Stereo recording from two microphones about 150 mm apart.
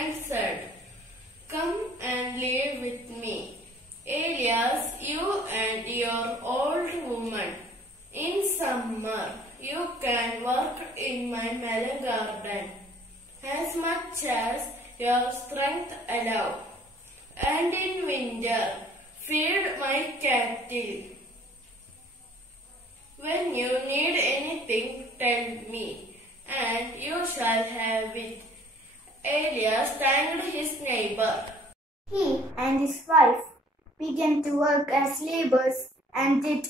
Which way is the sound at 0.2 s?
15° right (ahead or behind).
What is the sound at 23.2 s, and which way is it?
A woman's voice, 15° right (ahead or behind).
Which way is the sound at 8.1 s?
15° right (ahead or behind).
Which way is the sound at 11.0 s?
15° right (ahead or behind).